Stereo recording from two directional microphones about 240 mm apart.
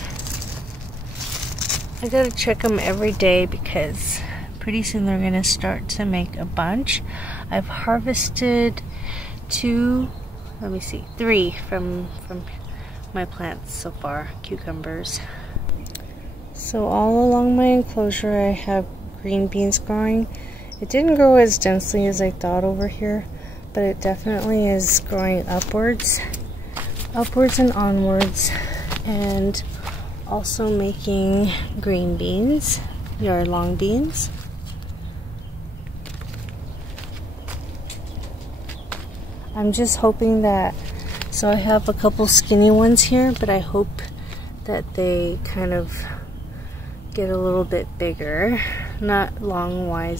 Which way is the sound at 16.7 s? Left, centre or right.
Centre.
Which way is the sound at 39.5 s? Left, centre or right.
Centre.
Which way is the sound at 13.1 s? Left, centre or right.
Centre.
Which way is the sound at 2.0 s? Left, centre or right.
Centre.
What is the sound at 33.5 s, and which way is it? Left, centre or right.
Speech, centre.